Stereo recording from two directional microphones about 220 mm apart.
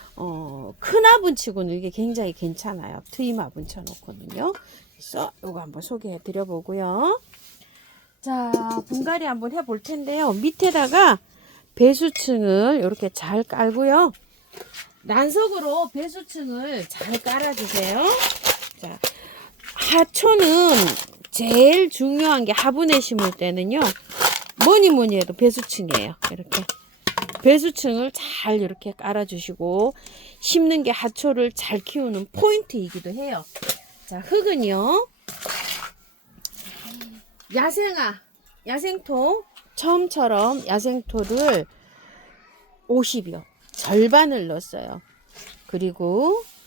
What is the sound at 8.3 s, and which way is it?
A woman's voice, 15° right (ahead or behind).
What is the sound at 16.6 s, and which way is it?
A woman's voice, 45° right (ahead or behind).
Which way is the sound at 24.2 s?
20° right (ahead or behind).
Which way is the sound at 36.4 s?
40° right (ahead or behind).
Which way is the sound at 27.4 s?
30° right (ahead or behind).